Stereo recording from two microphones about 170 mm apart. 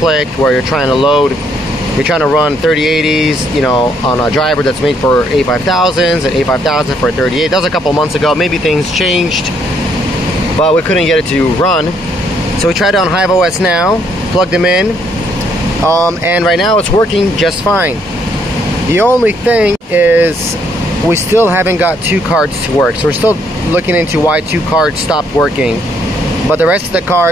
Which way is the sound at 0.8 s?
30° left (ahead or behind).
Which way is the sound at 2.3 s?
5° right (ahead or behind).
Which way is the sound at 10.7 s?
5° left (ahead or behind).